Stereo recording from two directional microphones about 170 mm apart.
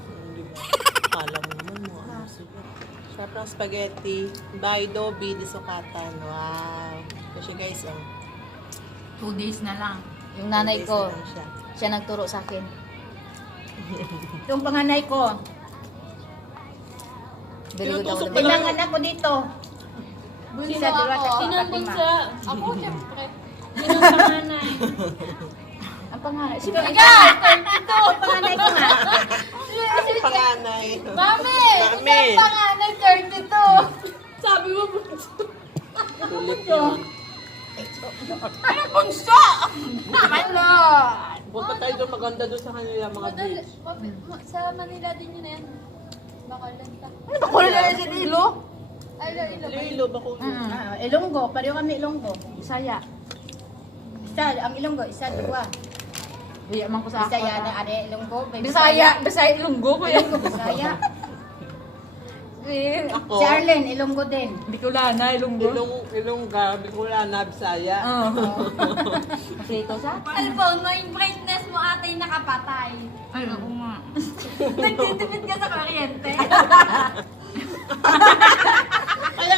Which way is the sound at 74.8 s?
15° right (ahead or behind).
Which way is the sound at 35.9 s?
30° right (ahead or behind).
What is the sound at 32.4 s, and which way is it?
A child's voice, 25° right (ahead or behind).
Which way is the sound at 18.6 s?
10° left (ahead or behind).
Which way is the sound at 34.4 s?
35° right (ahead or behind).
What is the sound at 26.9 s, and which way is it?
A woman's voice, 25° right (ahead or behind).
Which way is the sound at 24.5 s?
35° right (ahead or behind).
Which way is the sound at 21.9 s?
30° right (ahead or behind).